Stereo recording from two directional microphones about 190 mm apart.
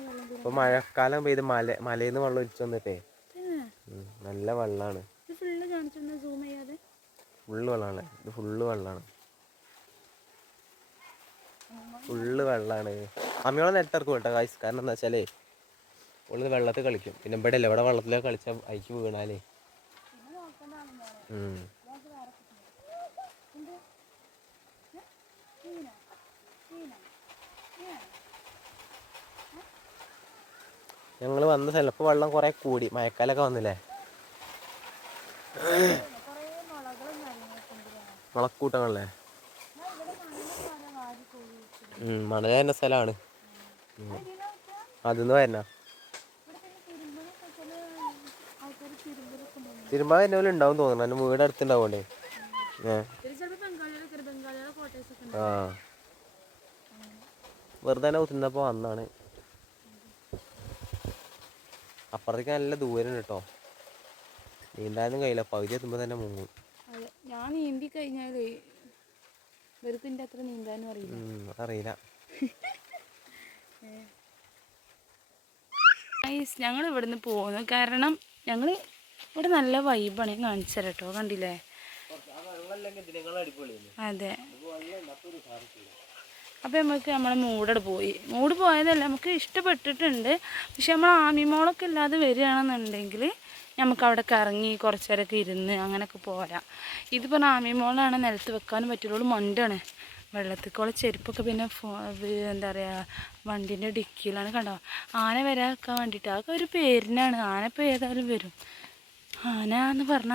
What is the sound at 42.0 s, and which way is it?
Speech, 30° left (ahead or behind).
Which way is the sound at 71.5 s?
15° left (ahead or behind).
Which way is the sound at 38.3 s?
20° left (ahead or behind).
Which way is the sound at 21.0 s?
20° left (ahead or behind).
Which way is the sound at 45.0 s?
25° left (ahead or behind).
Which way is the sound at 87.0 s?
25° right (ahead or behind).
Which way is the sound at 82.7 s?
15° left (ahead or behind).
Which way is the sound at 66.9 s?
40° left (ahead or behind).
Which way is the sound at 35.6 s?
25° left (ahead or behind).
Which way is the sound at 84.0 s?
Centre (ahead or behind).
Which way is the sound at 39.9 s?
20° left (ahead or behind).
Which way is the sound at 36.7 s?
10° left (ahead or behind).